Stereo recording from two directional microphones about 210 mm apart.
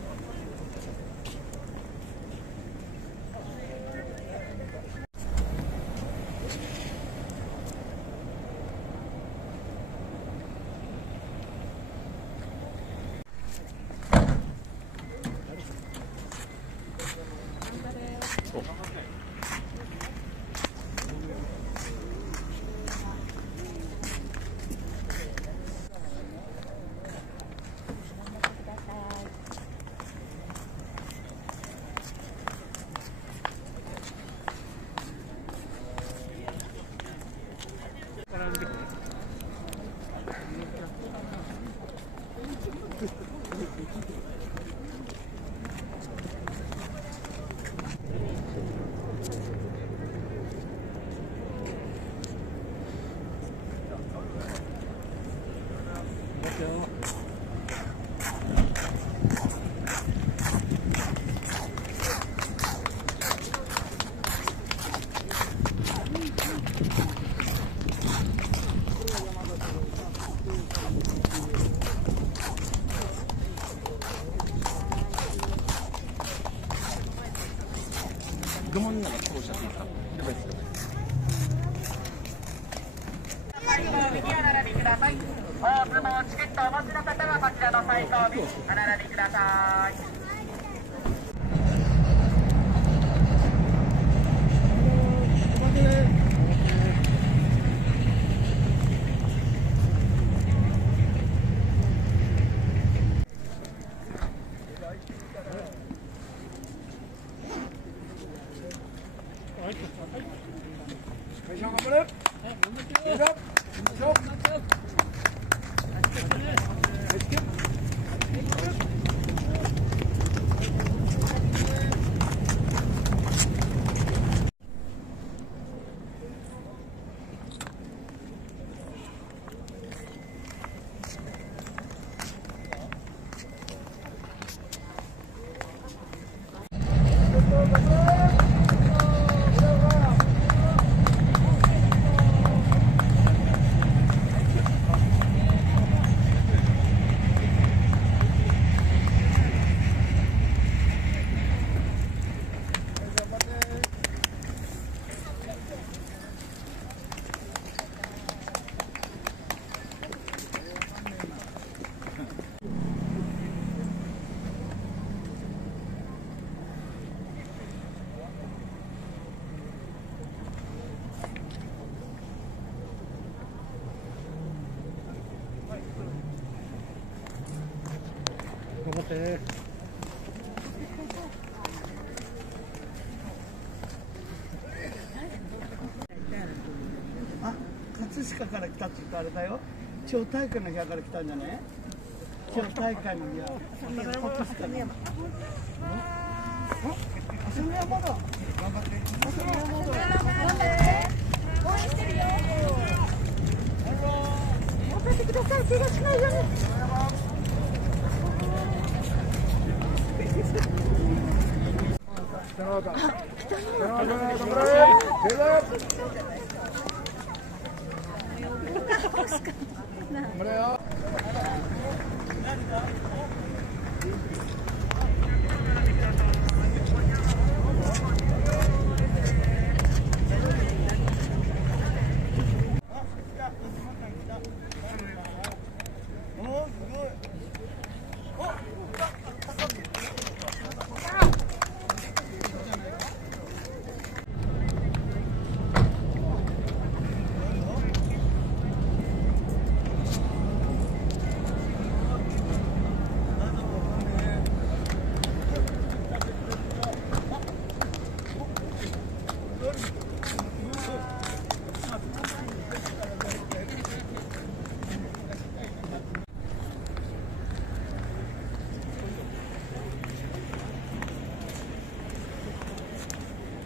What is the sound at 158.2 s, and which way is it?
Run, 15° right (ahead or behind).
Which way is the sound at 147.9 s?
30° right (ahead or behind).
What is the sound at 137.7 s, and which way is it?
Run, 15° right (ahead or behind).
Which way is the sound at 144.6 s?
25° right (ahead or behind).